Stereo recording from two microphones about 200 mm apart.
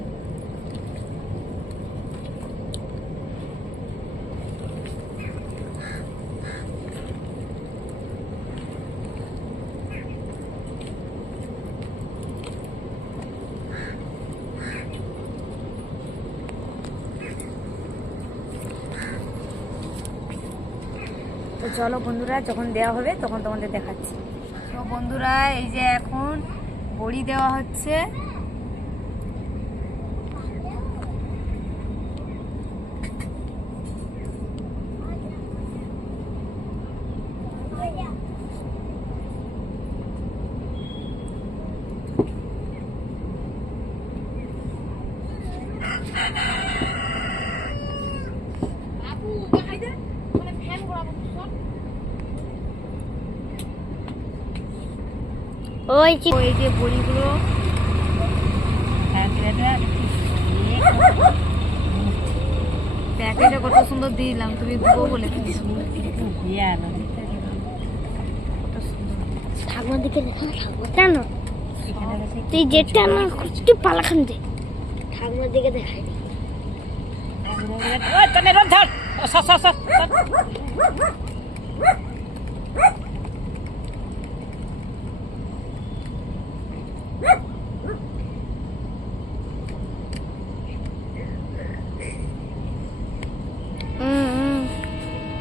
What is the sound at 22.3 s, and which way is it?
Speech, 5° right (ahead or behind).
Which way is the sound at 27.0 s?
Centre (ahead or behind).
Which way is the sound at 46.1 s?
50° left (ahead or behind).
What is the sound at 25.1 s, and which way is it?
Speech, centre (ahead or behind).